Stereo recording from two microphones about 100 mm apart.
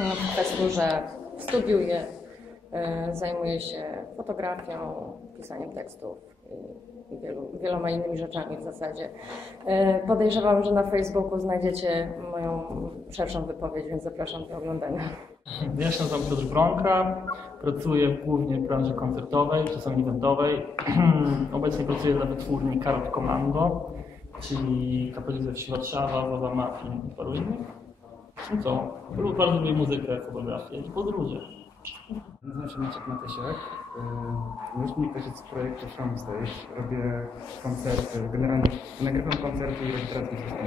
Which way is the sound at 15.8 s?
20° right (ahead or behind).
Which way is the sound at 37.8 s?
35° right (ahead or behind).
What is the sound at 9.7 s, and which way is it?
A man's voice, 35° right (ahead or behind).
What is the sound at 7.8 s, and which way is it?
A man's voice, 20° right (ahead or behind).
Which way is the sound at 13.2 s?
30° right (ahead or behind).